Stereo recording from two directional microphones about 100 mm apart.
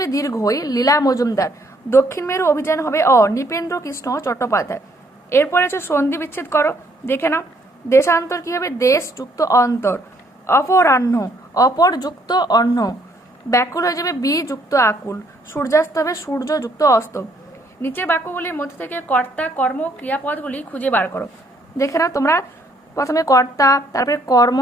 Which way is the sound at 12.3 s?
40° left (ahead or behind).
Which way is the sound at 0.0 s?
35° left (ahead or behind).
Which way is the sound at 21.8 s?
30° left (ahead or behind).